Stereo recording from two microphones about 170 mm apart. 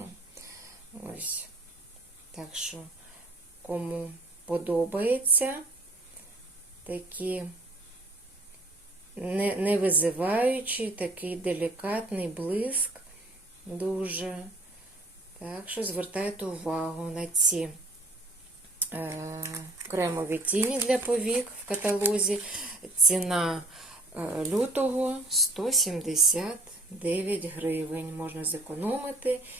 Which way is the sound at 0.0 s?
15° right (ahead or behind).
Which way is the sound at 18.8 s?
10° right (ahead or behind).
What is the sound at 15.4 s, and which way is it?
Speech, 10° right (ahead or behind).